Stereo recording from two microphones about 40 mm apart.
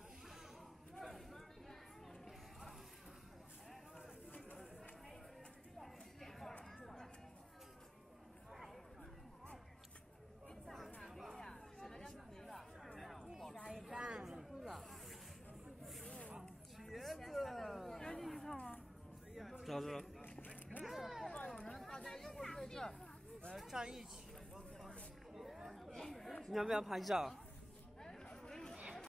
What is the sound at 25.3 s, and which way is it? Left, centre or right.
Chatter, centre.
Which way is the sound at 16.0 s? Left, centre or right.
Left.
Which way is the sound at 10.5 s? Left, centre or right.
Centre.